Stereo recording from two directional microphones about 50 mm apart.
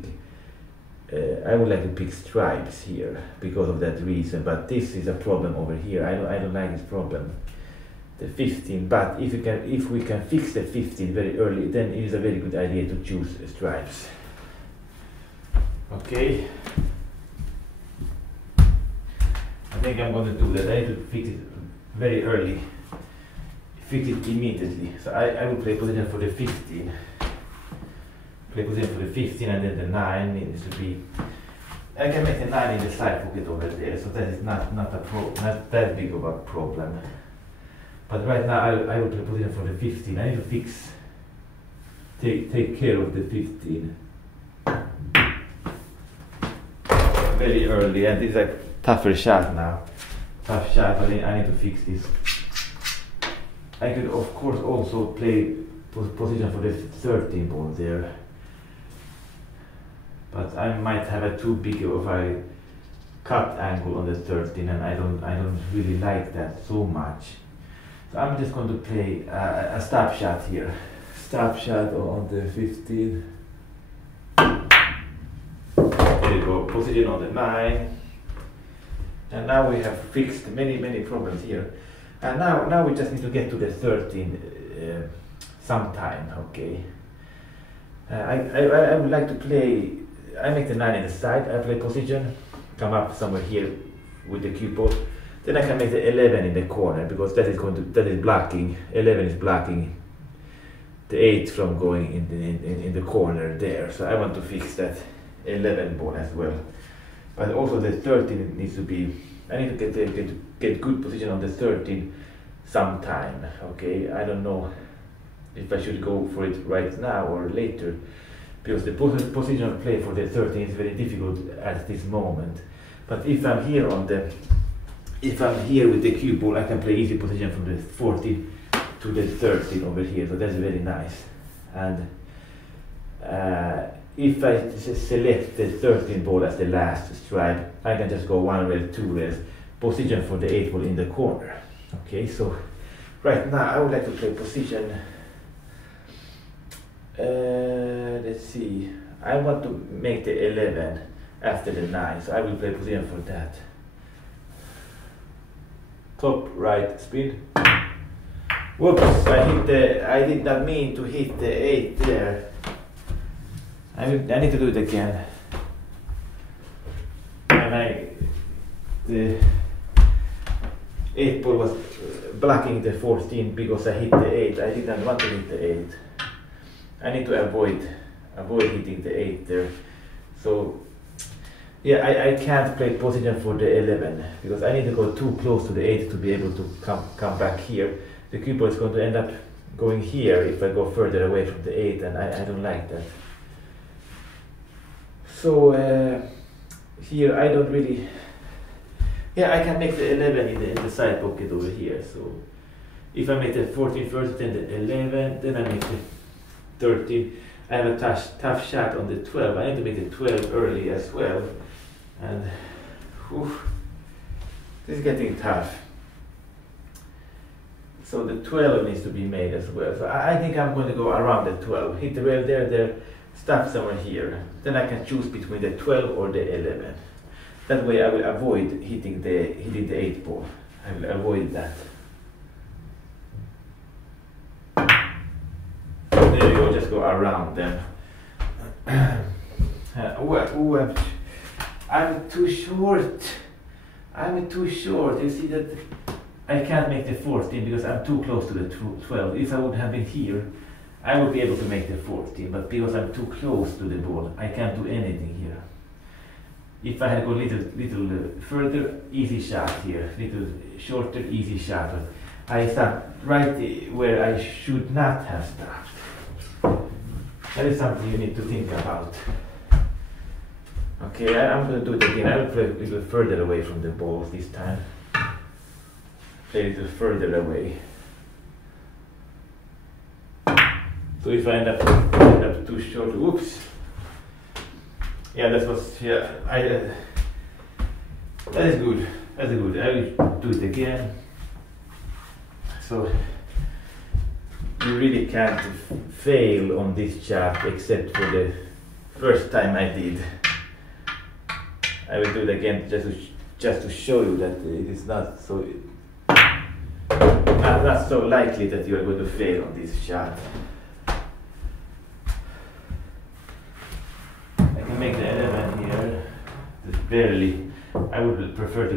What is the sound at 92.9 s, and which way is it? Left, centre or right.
Speech, centre.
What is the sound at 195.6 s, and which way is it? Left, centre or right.
Speech, centre.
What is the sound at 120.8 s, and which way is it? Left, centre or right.
Speech, centre.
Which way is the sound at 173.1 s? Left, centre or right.
Centre.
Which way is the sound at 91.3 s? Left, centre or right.
Centre.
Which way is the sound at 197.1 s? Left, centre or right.
Centre.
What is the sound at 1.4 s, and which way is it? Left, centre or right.
Speech, centre.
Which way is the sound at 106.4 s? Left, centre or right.
Centre.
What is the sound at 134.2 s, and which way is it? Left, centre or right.
Speech, centre.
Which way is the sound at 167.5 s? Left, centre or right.
Right.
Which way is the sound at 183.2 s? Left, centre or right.
Right.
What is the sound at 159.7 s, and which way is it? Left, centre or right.
A man's voice, centre.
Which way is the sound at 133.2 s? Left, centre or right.
Centre.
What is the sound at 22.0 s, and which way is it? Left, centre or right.
A man's voice, right.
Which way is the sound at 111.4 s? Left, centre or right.
Centre.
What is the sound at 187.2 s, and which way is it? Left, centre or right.
Speech, centre.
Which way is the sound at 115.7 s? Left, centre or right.
Centre.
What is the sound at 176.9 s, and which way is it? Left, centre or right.
Speech, centre.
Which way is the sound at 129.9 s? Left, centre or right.
Centre.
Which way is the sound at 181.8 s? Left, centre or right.
Centre.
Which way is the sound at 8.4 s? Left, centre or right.
Centre.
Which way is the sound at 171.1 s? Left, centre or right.
Centre.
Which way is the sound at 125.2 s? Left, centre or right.
Centre.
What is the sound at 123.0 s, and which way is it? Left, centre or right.
Speech, centre.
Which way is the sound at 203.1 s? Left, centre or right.
Centre.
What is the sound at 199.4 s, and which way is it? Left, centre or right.
Speech, centre.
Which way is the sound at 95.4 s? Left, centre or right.
Centre.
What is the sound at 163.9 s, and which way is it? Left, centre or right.
A man's voice, centre.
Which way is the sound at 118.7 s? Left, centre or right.
Centre.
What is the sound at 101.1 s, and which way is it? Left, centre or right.
Speech, centre.